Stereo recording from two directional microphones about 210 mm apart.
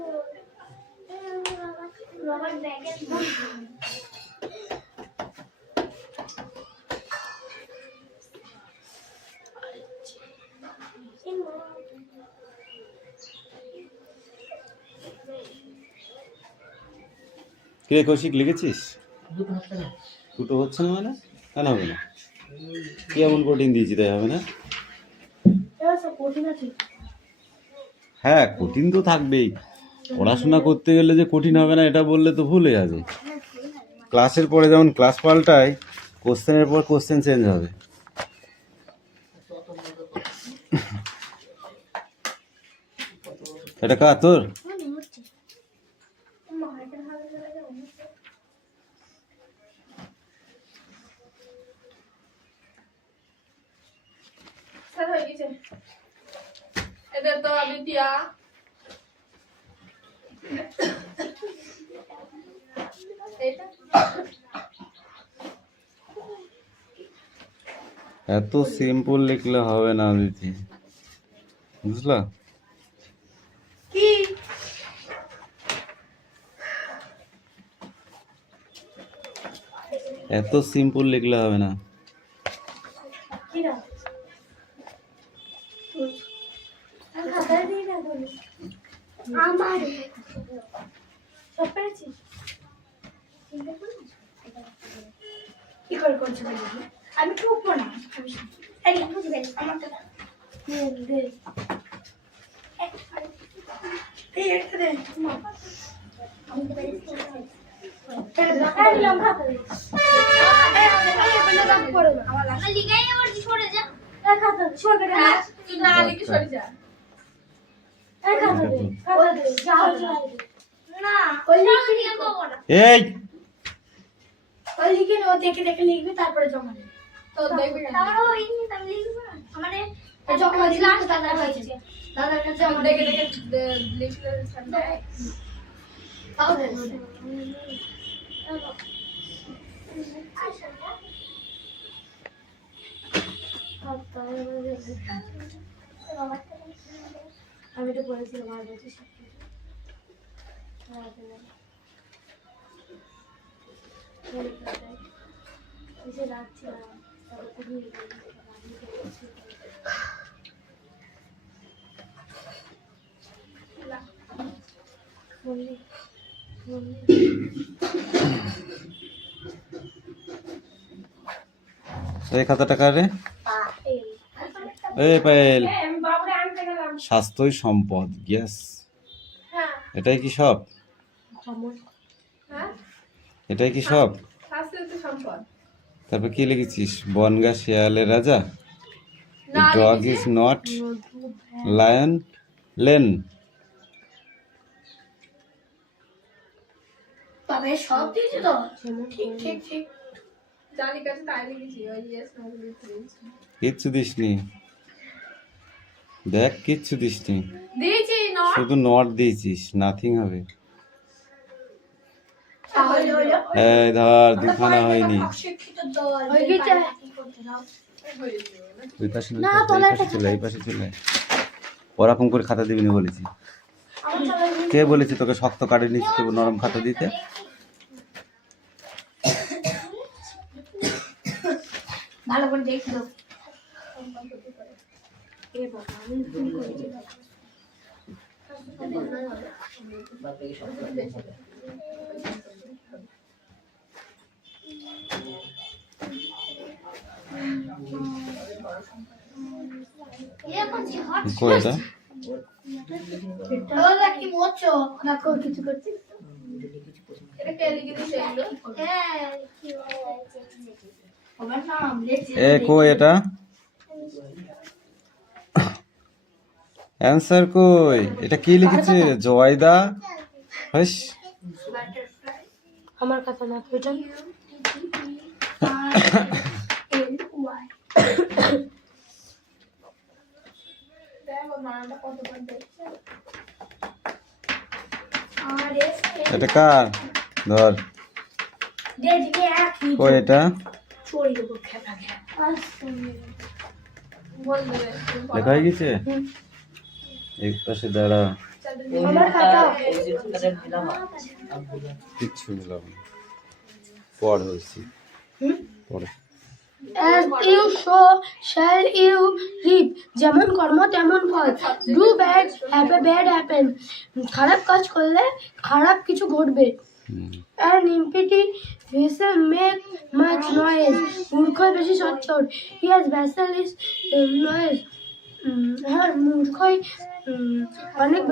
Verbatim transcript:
কে কৌশিক লিখেছিস? দুটো হচ্ছে না মানে কেন হবে না? কি এমন কোটিং দিয়েছি তাই হবে না? হ্যাঁ কঠিন তো থাকবেই, পড়াশোনা করতে গেলে যে কঠিন হবে না এটা বললে তো ভুলে যাবে। ক্লাসের পরে যেমন ক্লাস পাল্টায়, কোশ্চেনের পর কোশ্চেন চেঞ্জ হবে। এটা কার তোর? এদের তো আবিতিয়া এত সিম্পল লিখলে হবে না দিদি, বুঝলা? কি এত সিম্পল লিখলে হবে না। আমি ঠুকবো না, দেখে দেখে লিখবি তারপরে জমা দেবে। তো দেখবি না তারও ইনি তাম লিখবো না মানে জমা দিলাম তো দাদা হয়েছে, দাদার কাছে আমরা দেখে দেখে লিখলে সামনে তাও দেব। আমি তো পড়েছিলাম আর বলছি এই খাতাটা কারে? এই পায়েল, স্বাস্থ্যই সম্পদ। ইয়েস, এটাই কি সব? এটাই কি সব? তারপর কি লিখেছিস? বনগা শিয়ালের রাজা, dog is not lion lane. তবে সব দিয়েছি তো, ঠিক ঠিক ঠিক জানি কাছে তাই লিখেছি। ওই ইয়েস নো লিখেছি, কিচ্ছু দিসনি। দেখ কিচ্ছু দিসনি, দিয়েছি নট, শুধু নট দিয়েছিস, নাথিং হবে। এই ধর দুখানা হয়নি, ওই পাশে চলে, এই পাশে চলে। ওরকম করে খাতা দিবি না বলেছি। কে বলেছে তোকে শক্ত কাটে নিচ্ছে নরম খাতা দিতে? ভালো করে দেখো। এ বাবা আমি ভুল করেছি। বাপকে শক্ত দিয়েছে। কোনটা? ওটা কি মোচো? দেখো কিছু করছিস তো? এটা কে লিখে দিয়েছে এগুলো? হ্যাঁ, কি হয়েছে? ওর নাম লেখে। এ কো এটা? অ্যানসার কই? এটা কি লিখেছে? জয়দা। হইস আমার কথা না কইটা। এল ওয়াই এটা কার? ধর ও এটা লেখা হয়ে গেছে। এক পাশে দাঁড়া, কিচ্ছু বললাম পড় হয়েছি। পড় As you sow, shall you reap. যেমন কর্ম তেমন ফল। Do bad, have a bad happen. খারাপ কাজ করলে খারাপ কিছু ঘটবে। An empty vessel make much noise. মূর্খ বেশি সচ্চর। Yes, vessel is noise. হ্যাঁ মূর্খই অনেক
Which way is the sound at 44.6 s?
35° left (ahead or behind).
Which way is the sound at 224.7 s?
10° left (ahead or behind).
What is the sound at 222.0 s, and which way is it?
Speech, 5° left (ahead or behind).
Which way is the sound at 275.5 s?
20° left (ahead or behind).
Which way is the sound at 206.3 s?
30° left (ahead or behind).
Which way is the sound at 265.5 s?
20° left (ahead or behind).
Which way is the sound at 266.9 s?
20° left (ahead or behind).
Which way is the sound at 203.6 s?
30° left (ahead or behind).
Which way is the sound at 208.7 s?
30° left (ahead or behind).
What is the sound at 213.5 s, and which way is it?
Mantra, 30° left (ahead or behind).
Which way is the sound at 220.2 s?
15° left (ahead or behind).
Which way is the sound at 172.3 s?
20° left (ahead or behind).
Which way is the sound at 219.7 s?
15° right (ahead or behind).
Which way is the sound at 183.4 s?
30° left (ahead or behind).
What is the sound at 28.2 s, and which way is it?
Speech, 15° left (ahead or behind).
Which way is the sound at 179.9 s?
30° left (ahead or behind).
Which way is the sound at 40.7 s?
15° left (ahead or behind).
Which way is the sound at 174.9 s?
25° left (ahead or behind).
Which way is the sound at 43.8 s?
20° left (ahead or behind).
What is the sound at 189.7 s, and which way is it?
A man's voice, 30° left (ahead or behind).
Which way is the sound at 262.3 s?
20° left (ahead or behind).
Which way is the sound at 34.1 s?
15° left (ahead or behind).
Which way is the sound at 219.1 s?
Centre (ahead or behind).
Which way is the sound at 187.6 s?
30° left (ahead or behind).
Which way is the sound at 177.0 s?
35° left (ahead or behind).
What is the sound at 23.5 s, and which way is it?
Speech, 30° left (ahead or behind).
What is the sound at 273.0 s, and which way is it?
Speech, 40° right (ahead or behind).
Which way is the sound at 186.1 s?
30° left (ahead or behind).